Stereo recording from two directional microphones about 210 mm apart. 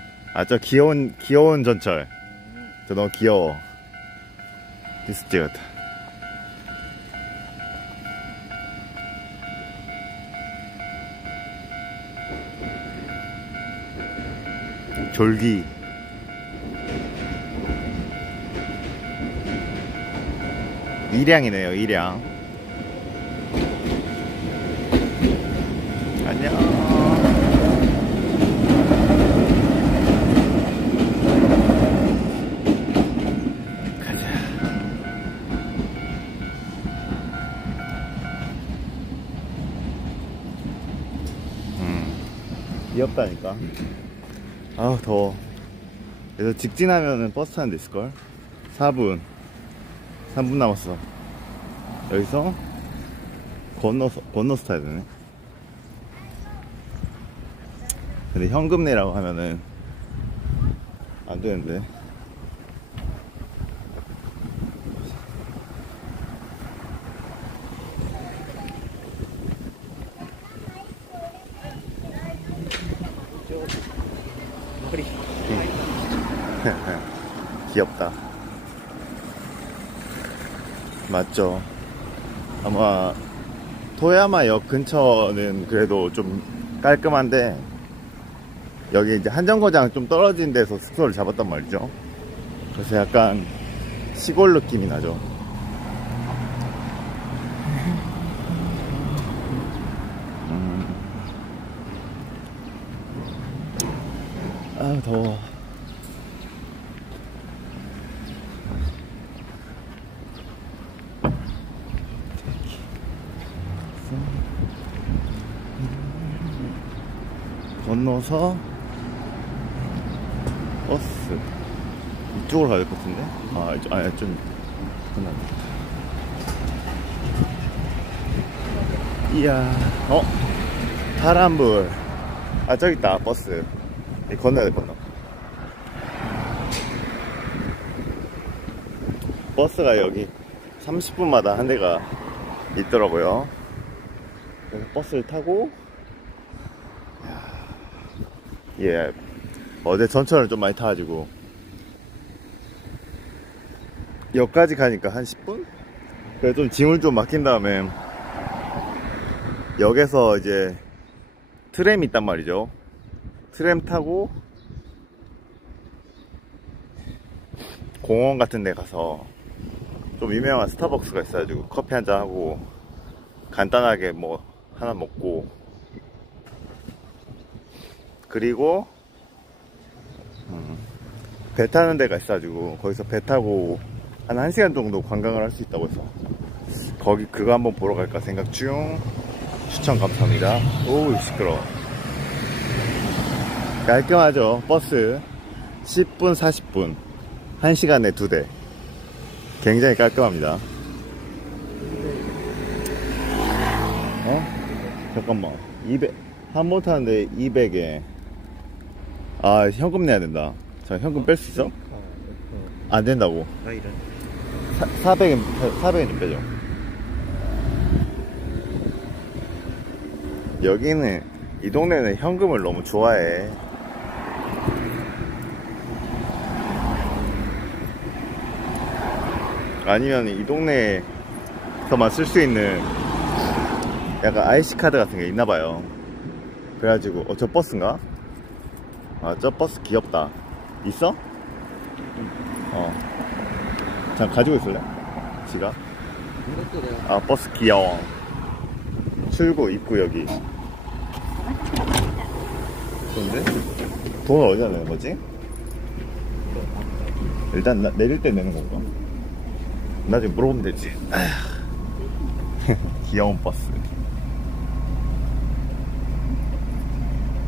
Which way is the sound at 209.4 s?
25° right (ahead or behind).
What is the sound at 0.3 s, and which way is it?
Speech, 5° left (ahead or behind).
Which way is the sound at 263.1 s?
15° left (ahead or behind).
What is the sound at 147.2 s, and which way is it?
Train, 15° right (ahead or behind).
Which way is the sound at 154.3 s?
10° right (ahead or behind).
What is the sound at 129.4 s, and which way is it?
Speech, 25° right (ahead or behind).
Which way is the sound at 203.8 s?
30° right (ahead or behind).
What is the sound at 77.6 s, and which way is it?
Speech, 15° right (ahead or behind).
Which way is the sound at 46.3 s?
20° right (ahead or behind).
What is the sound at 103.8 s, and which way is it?
Vehicle, 35° right (ahead or behind).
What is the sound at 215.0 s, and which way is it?
Speech, 10° left (ahead or behind).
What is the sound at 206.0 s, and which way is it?
Speech, 45° right (ahead or behind).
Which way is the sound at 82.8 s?
20° right (ahead or behind).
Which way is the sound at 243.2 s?
45° right (ahead or behind).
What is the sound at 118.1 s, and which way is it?
Speech, 25° right (ahead or behind).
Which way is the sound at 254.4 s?
15° left (ahead or behind).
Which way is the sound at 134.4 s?
15° right (ahead or behind).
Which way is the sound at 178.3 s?
5° right (ahead or behind).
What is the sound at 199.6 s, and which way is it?
Speech, 15° right (ahead or behind).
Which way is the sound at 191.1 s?
10° right (ahead or behind).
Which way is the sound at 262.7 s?
30° left (ahead or behind).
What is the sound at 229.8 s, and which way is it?
Speech, 5° right (ahead or behind).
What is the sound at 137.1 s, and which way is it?
Wind, 60° right (ahead or behind).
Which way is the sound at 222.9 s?
15° right (ahead or behind).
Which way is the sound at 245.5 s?
25° left (ahead or behind).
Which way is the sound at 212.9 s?
25° right (ahead or behind).